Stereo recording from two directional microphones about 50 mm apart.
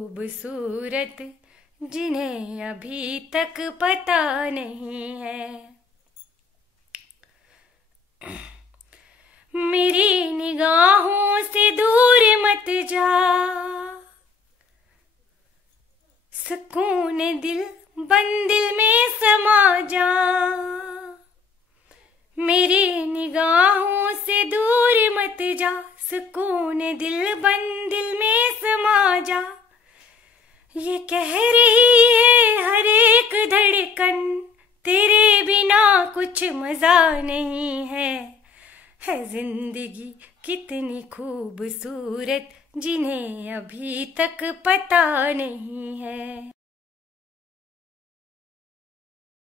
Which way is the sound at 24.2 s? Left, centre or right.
Right.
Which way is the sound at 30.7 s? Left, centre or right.
Right.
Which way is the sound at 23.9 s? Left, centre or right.
Right.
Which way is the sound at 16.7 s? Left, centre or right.
Right.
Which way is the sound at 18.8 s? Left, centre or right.
Right.